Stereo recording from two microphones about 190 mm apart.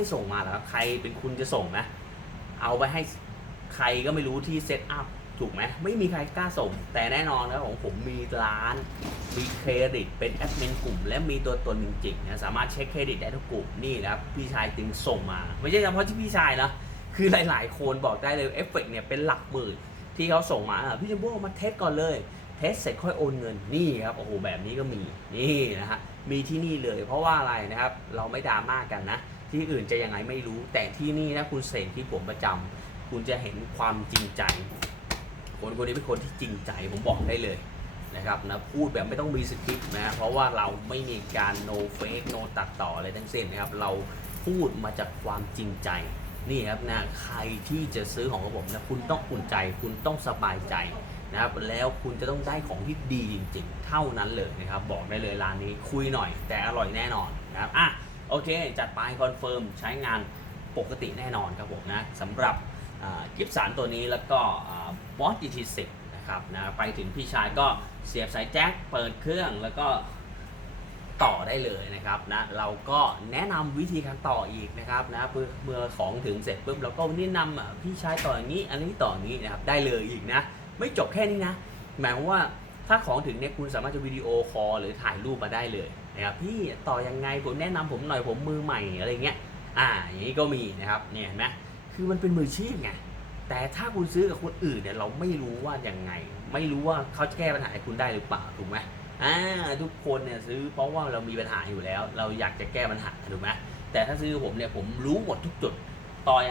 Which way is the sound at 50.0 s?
10° right (ahead or behind).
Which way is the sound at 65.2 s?
5° right (ahead or behind).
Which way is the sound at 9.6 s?
10° right (ahead or behind).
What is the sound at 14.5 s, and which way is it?
A man's voice, 10° right (ahead or behind).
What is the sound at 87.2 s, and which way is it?
A man's voice, 10° right (ahead or behind).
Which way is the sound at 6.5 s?
10° right (ahead or behind).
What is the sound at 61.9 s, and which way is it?
Speech, 10° right (ahead or behind).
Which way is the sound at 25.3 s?
10° right (ahead or behind).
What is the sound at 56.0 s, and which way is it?
Speech, 15° right (ahead or behind).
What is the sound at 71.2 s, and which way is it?
A man's voice, 15° right (ahead or behind).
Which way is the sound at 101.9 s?
15° right (ahead or behind).